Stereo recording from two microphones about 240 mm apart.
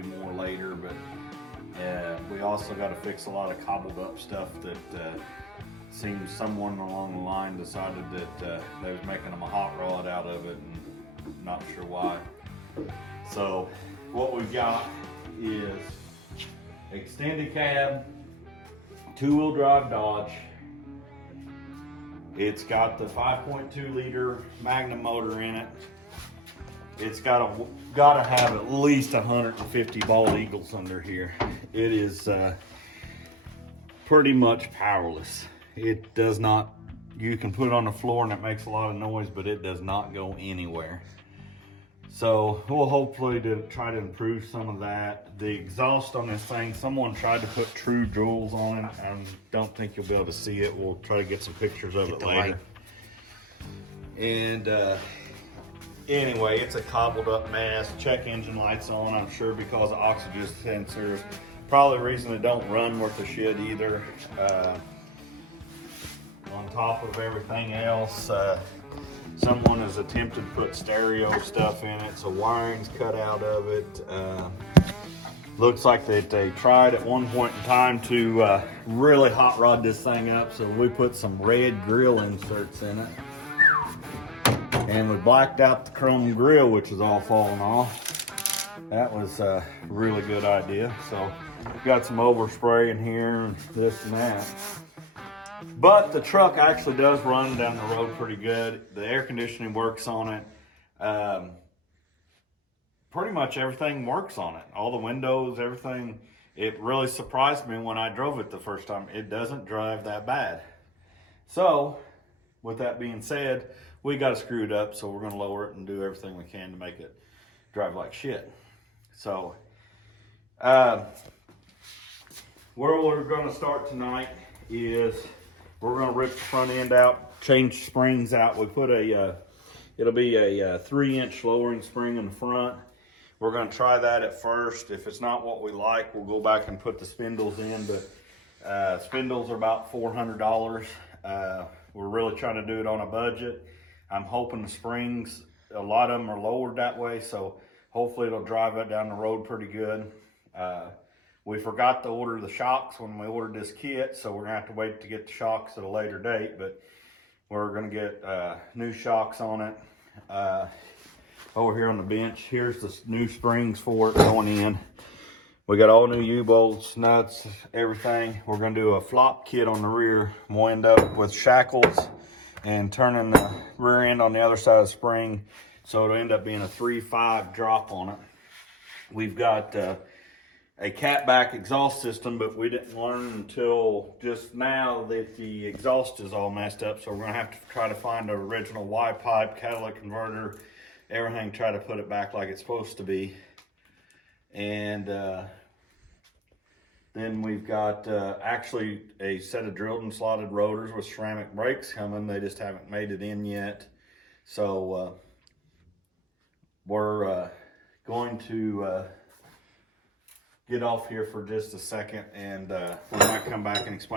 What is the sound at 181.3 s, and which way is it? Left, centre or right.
Speech, centre.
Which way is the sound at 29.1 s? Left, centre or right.
Right.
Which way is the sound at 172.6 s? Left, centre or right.
Centre.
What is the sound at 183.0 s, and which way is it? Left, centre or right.
Speech, left.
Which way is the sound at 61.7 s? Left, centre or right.
Centre.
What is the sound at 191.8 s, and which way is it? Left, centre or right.
Speech, centre.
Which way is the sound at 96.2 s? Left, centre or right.
Left.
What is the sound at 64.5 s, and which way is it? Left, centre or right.
Speech, right.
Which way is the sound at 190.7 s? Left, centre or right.
Centre.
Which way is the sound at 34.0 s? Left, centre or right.
Right.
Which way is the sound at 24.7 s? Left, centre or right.
Right.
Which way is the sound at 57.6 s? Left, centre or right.
Right.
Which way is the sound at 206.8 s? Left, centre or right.
Centre.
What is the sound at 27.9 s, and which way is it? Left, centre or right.
Speech, right.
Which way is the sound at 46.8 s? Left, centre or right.
Right.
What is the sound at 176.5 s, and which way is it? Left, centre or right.
Speech, left.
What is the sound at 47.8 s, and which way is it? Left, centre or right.
Speech, right.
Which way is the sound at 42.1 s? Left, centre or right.
Right.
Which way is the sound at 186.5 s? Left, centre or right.
Centre.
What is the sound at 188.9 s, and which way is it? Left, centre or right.
Speech, centre.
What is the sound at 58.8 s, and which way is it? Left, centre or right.
Speech, right.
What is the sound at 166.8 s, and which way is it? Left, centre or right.
Speech, left.